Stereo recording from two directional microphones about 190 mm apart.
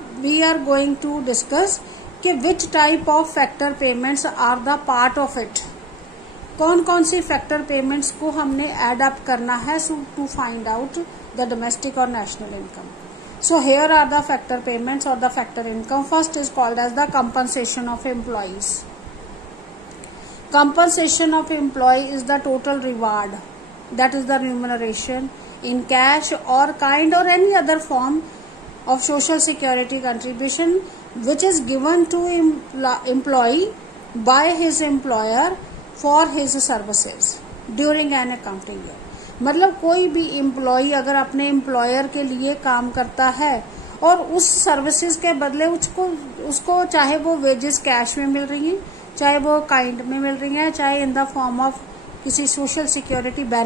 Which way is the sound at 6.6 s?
20° left (ahead or behind).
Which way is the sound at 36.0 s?
15° left (ahead or behind).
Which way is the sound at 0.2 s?
20° left (ahead or behind).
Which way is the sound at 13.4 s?
15° left (ahead or behind).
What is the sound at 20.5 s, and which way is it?
A woman's voice, 20° left (ahead or behind).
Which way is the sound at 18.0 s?
20° left (ahead or behind).